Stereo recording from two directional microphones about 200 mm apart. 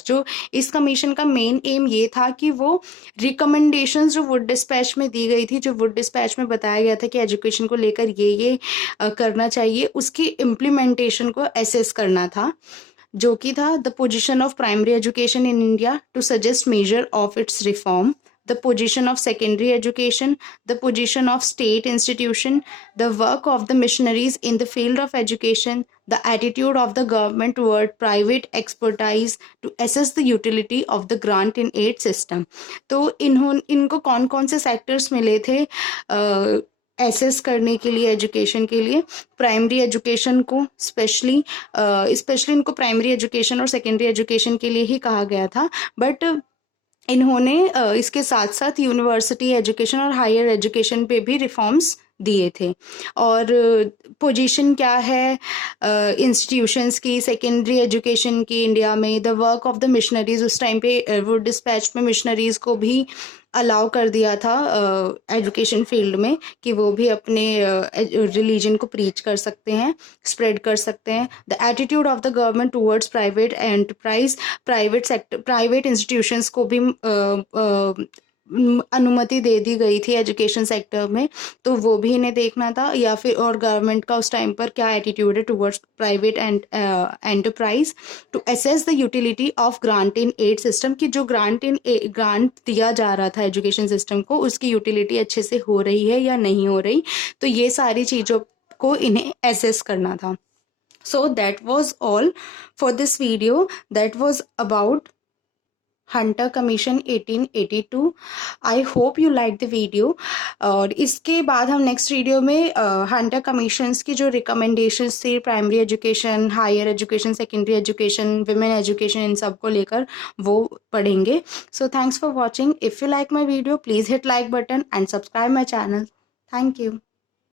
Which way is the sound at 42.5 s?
35° left (ahead or behind).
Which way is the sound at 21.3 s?
35° left (ahead or behind).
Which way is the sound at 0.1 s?
40° left (ahead or behind).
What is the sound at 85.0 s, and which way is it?
Speech, 35° left (ahead or behind).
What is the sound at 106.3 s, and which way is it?
Speech, 20° left (ahead or behind).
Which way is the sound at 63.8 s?
35° left (ahead or behind).